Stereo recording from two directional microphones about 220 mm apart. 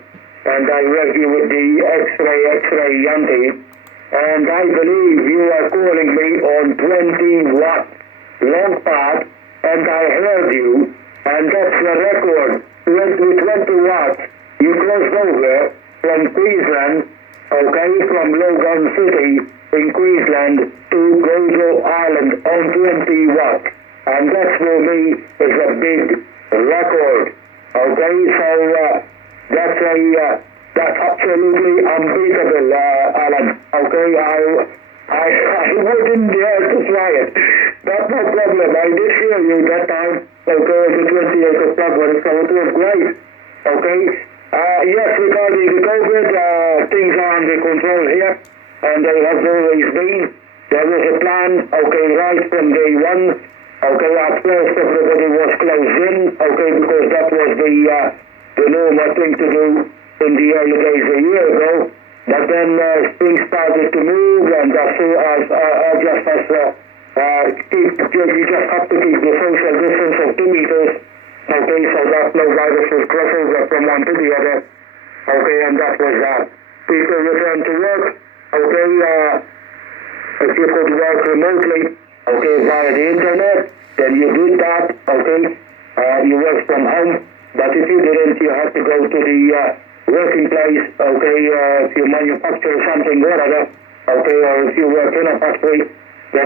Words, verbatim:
and I work with the X-ray, X-ray Yankee, and I believe you are calling me on twenty watt long part, and I heard you, and that's the record, twenty watts. You crossed over from Queensland, okay, from Logan City in Queensland to Gozo Island on twenty watts, and that for me is a big record, okay, so uh, that's a, uh, that's absolutely unbeatable, uh, Alan, okay, I, I, I wouldn't dare to try it, that's no problem, I did hear you that time, okay, the twenty-eighth of February, so it was great, okay, uh, yes, regarding the COVID, uh, things are under control here, and they have always been, there was a plan, okay, right from day one, okay, at first everybody was closed in, okay, because that was the, uh, the normal thing to do in the early days a year ago, but then uh, things started to move, and as as uh, uh, just as uh, uh, keep, you just have to keep the social distance of two meters, okay, so that no virus will cross over from one to the other, okay, and that was that. People returned to work, okay, uh, if you could work remotely, okay, via the internet, then you did that, okay, uh, you worked from home, but if you didn't, you had to go to the uh, working place, okay, uh, if you manufacture something, whatever, okay, or if you work in a factory,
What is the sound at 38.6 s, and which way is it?
Speech, 25° right (ahead or behind).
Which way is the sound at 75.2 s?
50° right (ahead or behind).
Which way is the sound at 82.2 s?
25° right (ahead or behind).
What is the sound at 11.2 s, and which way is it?
Speech, 25° right (ahead or behind).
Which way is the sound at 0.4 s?
25° right (ahead or behind).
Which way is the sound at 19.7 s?
25° right (ahead or behind).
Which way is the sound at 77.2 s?
50° right (ahead or behind).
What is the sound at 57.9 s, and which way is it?
Radio, 25° right (ahead or behind).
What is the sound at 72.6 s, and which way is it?
Speech, 55° right (ahead or behind).